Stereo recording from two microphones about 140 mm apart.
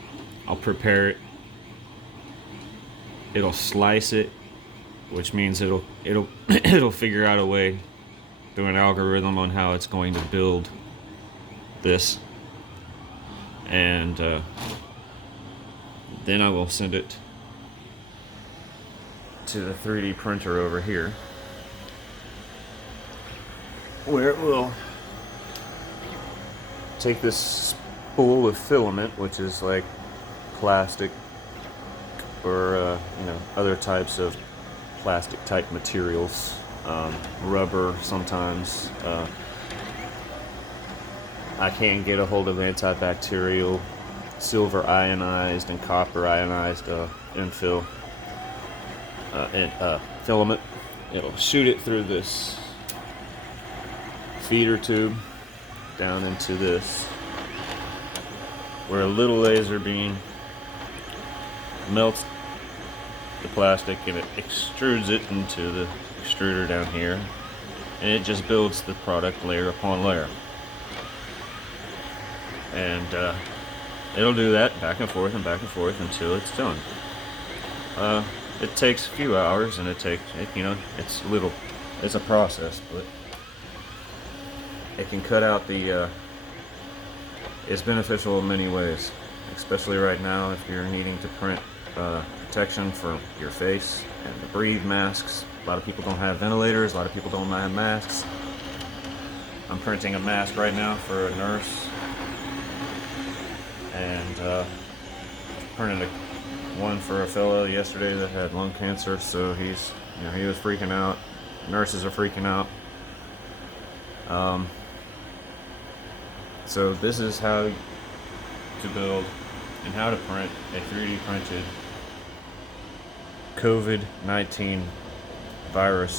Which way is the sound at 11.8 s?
65° right (ahead or behind).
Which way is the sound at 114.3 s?
25° left (ahead or behind).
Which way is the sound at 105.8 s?
5° left (ahead or behind).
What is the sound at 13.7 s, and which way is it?
Speech, 85° right.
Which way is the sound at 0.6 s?
90° right.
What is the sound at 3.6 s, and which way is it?
Speech, 90° right.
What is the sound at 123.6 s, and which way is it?
Speech, 15° left (ahead or behind).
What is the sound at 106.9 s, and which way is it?
Speech, 15° left (ahead or behind).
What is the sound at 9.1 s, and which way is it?
Speech, 90° right.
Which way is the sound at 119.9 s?
5° left (ahead or behind).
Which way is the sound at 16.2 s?
80° right.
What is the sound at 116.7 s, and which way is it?
Speech, 25° left (ahead or behind).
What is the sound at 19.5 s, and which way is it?
Speech, 15° right (ahead or behind).